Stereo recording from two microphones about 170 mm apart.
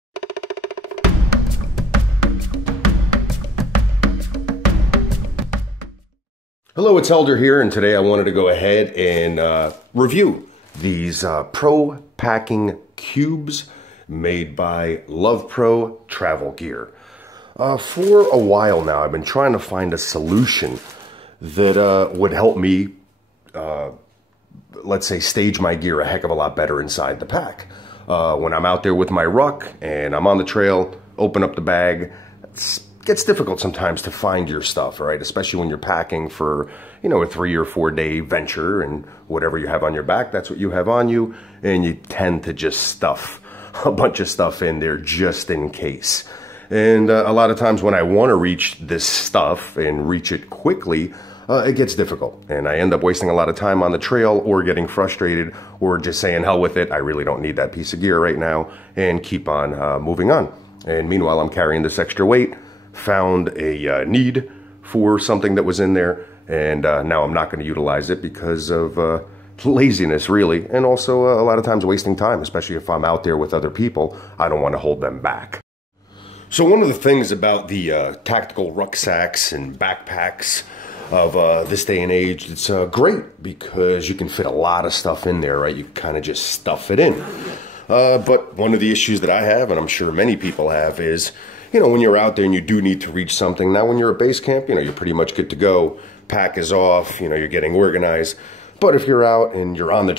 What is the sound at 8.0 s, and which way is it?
Speech, 40° left (ahead or behind).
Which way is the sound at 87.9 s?
50° left (ahead or behind).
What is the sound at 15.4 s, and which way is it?
Speech, 5° left (ahead or behind).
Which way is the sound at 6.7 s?
30° left (ahead or behind).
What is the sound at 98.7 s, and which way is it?
Speech, 30° left (ahead or behind).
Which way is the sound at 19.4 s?
5° right (ahead or behind).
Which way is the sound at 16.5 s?
5° left (ahead or behind).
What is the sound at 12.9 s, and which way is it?
Speech, 30° left (ahead or behind).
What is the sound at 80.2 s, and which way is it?
Speech, 50° left (ahead or behind).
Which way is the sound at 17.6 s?
30° right (ahead or behind).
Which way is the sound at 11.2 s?
25° right (ahead or behind).